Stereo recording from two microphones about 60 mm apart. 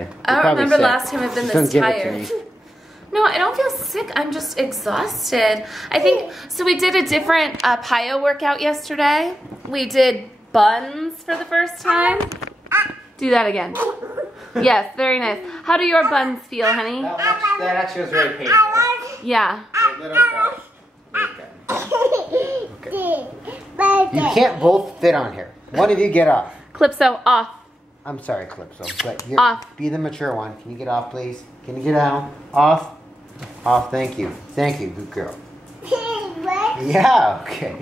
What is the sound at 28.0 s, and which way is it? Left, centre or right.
Speech, left.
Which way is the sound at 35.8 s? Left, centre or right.
Centre.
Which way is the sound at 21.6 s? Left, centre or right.
Right.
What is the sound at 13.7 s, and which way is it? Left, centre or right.
Speech, right.